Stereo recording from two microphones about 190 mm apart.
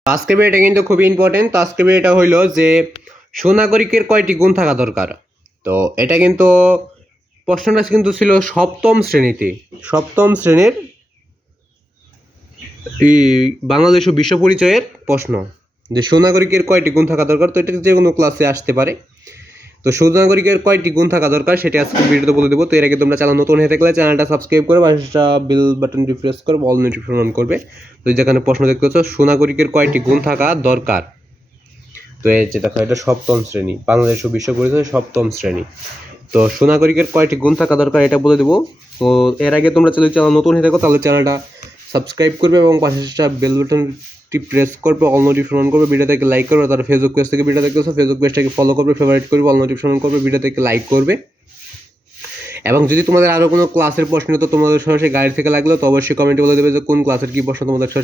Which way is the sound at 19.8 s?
15° right (ahead or behind).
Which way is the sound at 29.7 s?
5° right (ahead or behind).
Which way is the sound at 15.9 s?
20° right (ahead or behind).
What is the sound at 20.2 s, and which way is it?
Speech, 60° right (ahead or behind).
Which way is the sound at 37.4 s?
5° left (ahead or behind).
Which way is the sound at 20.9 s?
15° right (ahead or behind).